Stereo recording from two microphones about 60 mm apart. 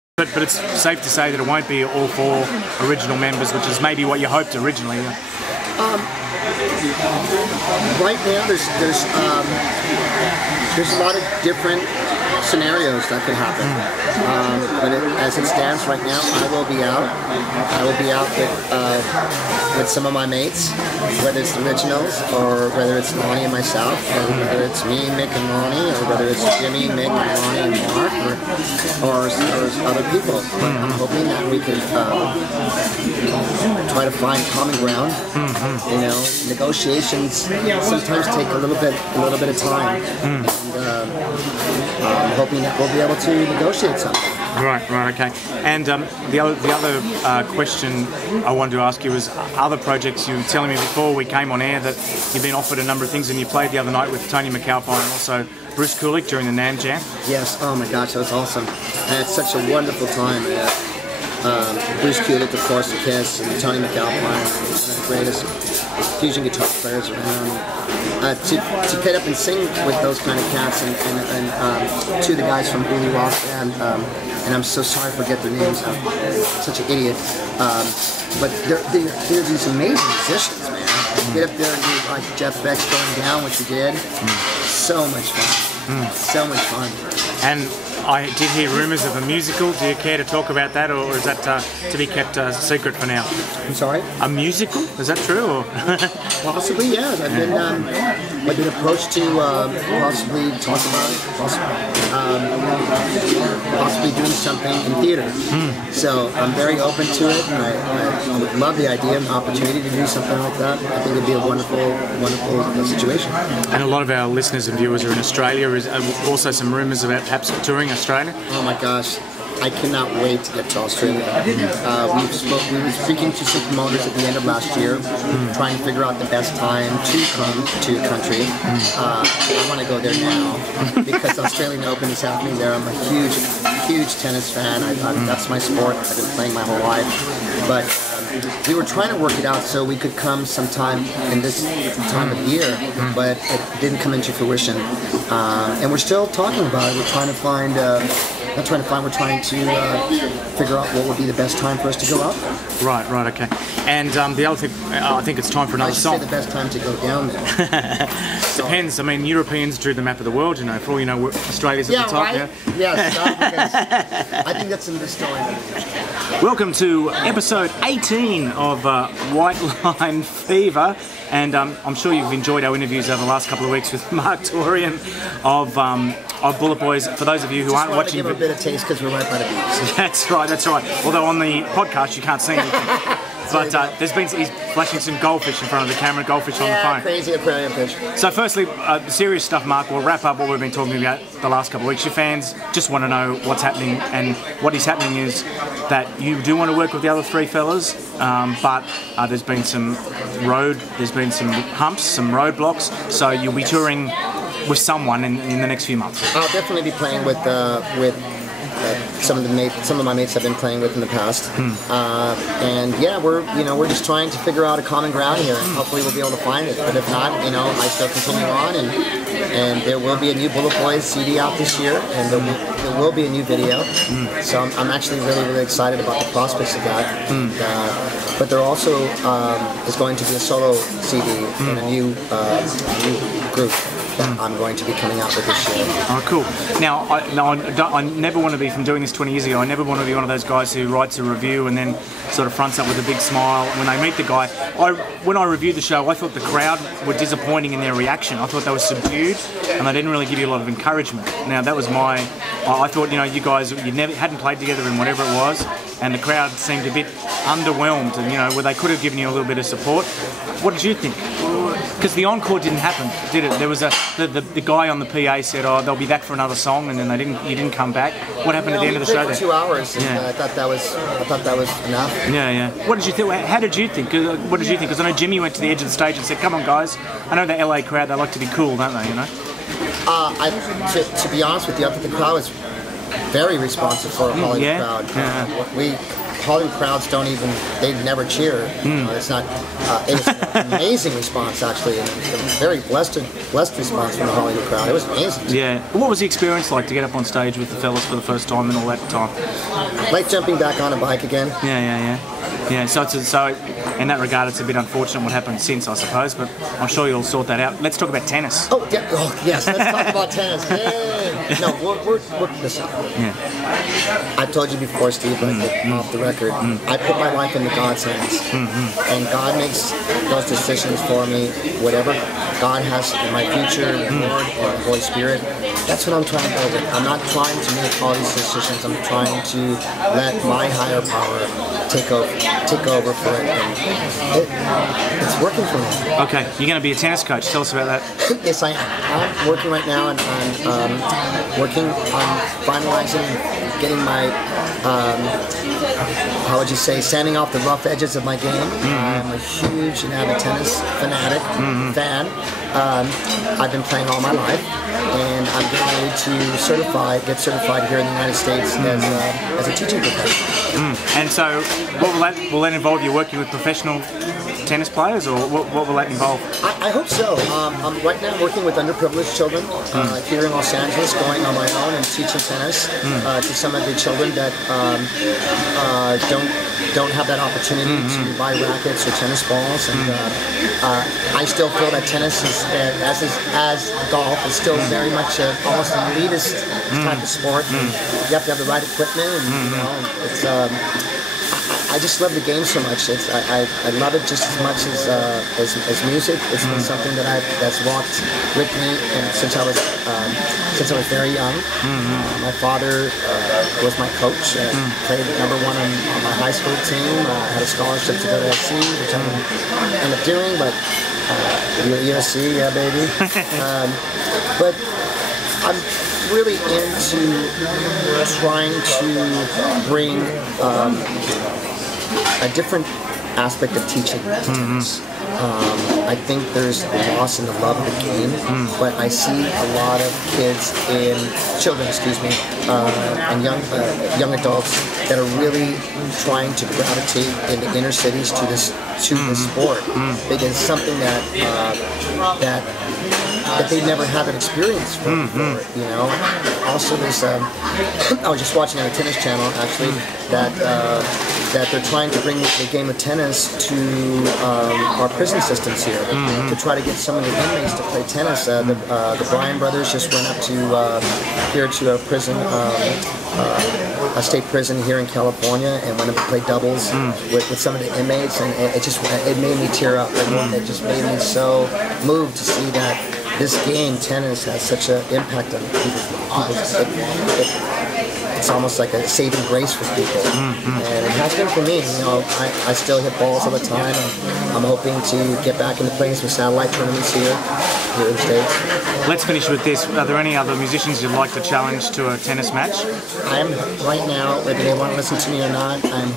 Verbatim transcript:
But, but it's safe to say that it won't be all four original members, which is maybe what you hoped originally. Um, right now, there's there's um, there's a lot of different scenarios that could happen. Um, but it, as it stands right now, I will be out. I will be out with uh, with some of my mates, whether it's the originals or whether it's Lonnie and myself, or whether it's me, Mick, and Lonnie, or whether it's Jimmy, Mick, and Lonnie, and Mark, or or, or other people. But I'm hoping that we can uh, try to find common ground. You know, negotiations sometimes take a little bit a little bit of time. And, uh, I'm hoping that we'll be able to negotiate something. Right, right, okay. And um, the other, the other uh, question I wanted to ask you was other projects. You were telling me before we came on air that you've been offered a number of things, and you played the other night with Tony McAlpine and also Bruce Kulick during the NAMM Jam. Yes, oh my gosh, that was awesome. I had such a wonderful time. Uh, um, Bruce Kulick, of course, Kiss, and Tony McAlpine, one of the greatest fusion guitar players around. Uh, to, to get up and sing with those kind of cats, and, and, and um, two of the guys from Uli Rock Band, um, and I'm so sorry I forget their names, I'm such an idiot, um, but they're, they're, they're these amazing musicians, man. Mm. Get up there and do like Jeff Beck's Going Down, which we did, mm. so much fun, mm. so much fun. And I did hear rumours of a musical. Do you care to talk about that, or is that uh, to be kept uh, secret for now? I'm sorry? A musical? Is that true? Or? Possibly, yes. I've been, um, I've been approached to um, possibly talk about it, possibly, um, possibly doing something in theatre. Mm. So I'm very open to it. I, I would love the idea and the opportunity to do something like that. I think it would be a wonderful, wonderful situation. And a lot of our listeners and viewers are in Australia. Is also some rumours about perhaps touring Australia? Oh my gosh, I cannot wait to get to Australia. Uh, we've spoke, we were speaking to some promoters at the end of last year, mm. trying to figure out the best time to come to the country. Mm. Uh, I want to go there now because Australian Open is happening there. I'm a huge, huge tennis fan. I, I, mm. That's my sport. I've been playing my whole life. But um, we were trying to work it out so we could come sometime in this time of year, mm. but it didn't come into fruition. Uh, and we're still talking about it. We're trying to find. Uh, Not trying to find, we're trying to uh, figure out what would be the best time for us to go out there. Right, right, okay. And um, the other thing, uh, I think it's time for another I should song. Say the best time to go down there. Depends. I mean, Europeans drew the map of the world, you know. For all you know, Australia's at yeah, the top. Right? Yeah, yes, because I think that's in the story. Welcome to episode eighteen of uh, White Line Fever. And um, I'm sure you've enjoyed our interviews over the last couple of weeks with Mark Torian of um, of Bullet Boys. For those of you who Just aren't watching, to give a bit of taste because we're right by the beach. That's right, that's right. Although on the podcast you can't see anything. But uh, there's been he's flashing some goldfish in front of the camera, goldfish yeah, on the phone. Crazy aquarium fish. So firstly, uh, the serious stuff, Mark. We'll wrap up what we've been talking about the last couple of weeks. Your fans just want to know what's happening, and what is happening is that you do want to work with the other three fellas, um, but uh, there's been some road, there's been some humps, some roadblocks. So you'll be touring with someone in, in the next few months. I'll definitely be playing with uh, with. Uh, some of the mate, some of my mates I've been playing with in the past, hmm. uh, and yeah, we're you know we're just trying to figure out a common ground here, and hopefully we'll be able to find it. But if not, you know, I still continue on, and and there will be a new Bullet Boys C D out this year, and there will, there will be a new video. Hmm. So I'm, I'm actually really really excited about the prospects of that. Hmm. Uh, but there also um, is going to be a solo C D hmm. in a new uh, new group that I'm going to be coming out with this year. Oh, cool. Now, I, no, I, don't, I never want to be, from doing this twenty years ago, I never want to be one of those guys who writes a review and then sort of fronts up with a big smile when they meet the guy. I, when I reviewed the show, I thought the crowd were disappointing in their reaction. I thought they were subdued and they didn't really give you a lot of encouragement. Now, that was my... I thought, you know, you guys you never hadn't played together in whatever it was, and the crowd seemed a bit underwhelmed, and, you know, where they could have given you a little bit of support. What did you think? Because the encore didn't happen, did it? There was a the, the the guy on the P A said, "Oh, they'll be back for another song," and then they didn't. You didn't come back. What happened no, at the end of the show? For two hours. Yeah, and, uh, I thought that was I thought that was enough. Yeah, yeah. What did you think? How did you think? What did you think? Because I know Jimmy went to the edge of the stage and said, "Come on, guys." I know the L A crowd; they like to be cool, don't they? You know. Uh, I, to, to be honest with you, I think the crowd was very responsive for a Hollywood yeah. crowd. Yeah. Uh, we. Hollywood crowds don't even, they never cheer. Mm. Uh, it's not, uh, it was an amazing response actually, and a very blessed blessed response from the Hollywood crowd. It was amazing. Yeah. What was the experience like to get up on stage with the fellas for the first time and all that time? Like jumping back on a bike again. Yeah, yeah, yeah. Yeah, so, it's a, so in that regard it's a bit unfortunate what happened since, I suppose, but I'm sure you'll sort that out. Let's talk about tennis. Oh, yeah. oh yes, let's talk about tennis. Yay. No, we're, we're, we're listen. Yeah. I've told you before, Steve, mm, mm, off the record, mm. I put my life into God's hands, mm-hmm. and God makes those decisions for me. Whatever God has in my future, the mm. Lord and the Holy Spirit, that's what I'm trying to do. I'm not trying to make all these decisions. I'm trying to let my higher power take over, take over for it. And it it's working for me. Okay, you're going to be a tennis coach. Tell us about that. Yes, I am. I'm working right now, and I'm um, working on finalizing, getting my, um, how would you say, sanding off the rough edges of my game. Mm-hmm. I'm a huge and avid tennis fanatic, mm-hmm. fan. Um, I've been playing all my life, and I'm getting ready to certify, get certified here in the United States mm-hmm. as, uh, as a teaching professional. Mm. And so, what will that, will that involve? You working with professional tennis players, or what, what will that involve? I, I hope so. Um, I'm right now working with underprivileged children uh, mm. here in Los Angeles, going on my own and teaching tennis mm. uh, to some of the children that um, uh, don't don't have that opportunity mm-hmm. to buy rackets or tennis balls. And mm. uh, uh, I still feel that tennis is, uh, as is, as golf, is still mm. very much a, almost an elitist mm. type of sport. Mm. You have to have the right equipment, and mm-hmm. you know, it's. Um, I just love the game so much. It's, I, I, I love it just as much as uh, as, as music. It's mm. been something that I that's walked with me and since I was um, since I was very young. Mm-hmm. uh, my father uh, was my coach. Uh, mm. Played number one on, on my high school team. I uh, had a scholarship to go to S C, which I ended up doing. But uh, U S C, yeah, baby. um, but I'm really into trying to bring. Um, a different aspect of teaching tennis. Mm-hmm. um, I think there's a loss in the love of the game, mm. but I see a lot of kids in children, excuse me, uh, and young uh, young adults that are really trying to gravitate in the inner cities to this to mm-hmm. this sport mm. because it's something that uh, that that they never had an experience for, mm-hmm. for you know. Also, there's um, I was just watching on a tennis channel actually that. Uh, that they're trying to bring the game of tennis to um, our prison systems here, mm-hmm. to try to get some of the inmates to play tennis. Uh, the, uh, the Bryan brothers just went up to uh, here to a prison, um, uh, a state prison here in California, and went up to play doubles mm. with, with some of the inmates, and it, it just it made me tear up. It, mm. it just made me so moved to see that this game, tennis, has such an impact on people's lives. It, it, It's almost like a saving grace for people, mm-hmm. and it has been for me. You know, I, I still hit balls all the time. I'm, I'm hoping to get back into playing some satellite tournaments here, here in the States. Let's finish with this. Are there any other musicians you'd like to challenge to a tennis match? I'm right now, whether they want to listen to me or not, I'm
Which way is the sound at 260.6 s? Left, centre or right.
Centre.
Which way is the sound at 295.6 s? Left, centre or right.
Centre.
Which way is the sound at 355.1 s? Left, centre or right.
Centre.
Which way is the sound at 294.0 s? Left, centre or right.
Centre.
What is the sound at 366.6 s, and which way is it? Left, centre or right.
Speech, centre.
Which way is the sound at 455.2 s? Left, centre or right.
Centre.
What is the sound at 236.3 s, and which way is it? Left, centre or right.
Speech, centre.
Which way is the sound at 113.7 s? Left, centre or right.
Centre.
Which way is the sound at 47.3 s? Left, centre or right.
Right.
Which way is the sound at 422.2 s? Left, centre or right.
Centre.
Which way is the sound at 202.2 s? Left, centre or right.
Right.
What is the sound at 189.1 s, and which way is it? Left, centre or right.
A man's voice, centre.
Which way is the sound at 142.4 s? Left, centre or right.
Centre.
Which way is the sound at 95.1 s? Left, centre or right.
Right.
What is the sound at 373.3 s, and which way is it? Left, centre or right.
Speech, centre.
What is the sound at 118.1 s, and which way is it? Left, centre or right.
Speech, centre.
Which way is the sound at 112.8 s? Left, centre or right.
Centre.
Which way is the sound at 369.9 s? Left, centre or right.
Centre.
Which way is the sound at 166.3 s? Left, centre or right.
Centre.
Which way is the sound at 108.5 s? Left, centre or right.
Centre.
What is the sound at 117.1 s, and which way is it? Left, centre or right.
Speech, right.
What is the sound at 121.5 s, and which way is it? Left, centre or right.
Speech, centre.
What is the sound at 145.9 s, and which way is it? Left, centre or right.
Speech, centre.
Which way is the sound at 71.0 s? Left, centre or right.
Centre.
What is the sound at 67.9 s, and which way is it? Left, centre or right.
Speech, centre.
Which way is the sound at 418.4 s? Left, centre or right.
Centre.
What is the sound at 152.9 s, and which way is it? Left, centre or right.
Speech, right.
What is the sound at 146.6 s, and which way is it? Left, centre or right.
Speech, centre.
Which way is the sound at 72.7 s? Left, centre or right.
Right.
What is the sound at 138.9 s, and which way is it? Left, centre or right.
Speech, centre.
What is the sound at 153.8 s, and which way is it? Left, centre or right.
Speech, centre.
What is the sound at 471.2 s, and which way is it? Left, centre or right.
Speech, centre.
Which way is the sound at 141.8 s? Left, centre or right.
Centre.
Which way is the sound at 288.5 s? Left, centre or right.
Right.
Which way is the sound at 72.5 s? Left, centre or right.
Centre.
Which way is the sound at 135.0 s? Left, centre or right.
Right.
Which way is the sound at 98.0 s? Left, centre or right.
Centre.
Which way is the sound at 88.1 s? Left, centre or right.
Centre.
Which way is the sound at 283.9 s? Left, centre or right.
Centre.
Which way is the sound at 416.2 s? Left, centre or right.
Centre.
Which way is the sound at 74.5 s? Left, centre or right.
Centre.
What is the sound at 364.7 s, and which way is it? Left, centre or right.
Speech, right.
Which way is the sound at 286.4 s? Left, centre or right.
Centre.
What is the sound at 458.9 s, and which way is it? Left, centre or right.
Speech, centre.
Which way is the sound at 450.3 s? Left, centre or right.
Centre.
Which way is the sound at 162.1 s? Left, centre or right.
Centre.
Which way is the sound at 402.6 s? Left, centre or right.
Centre.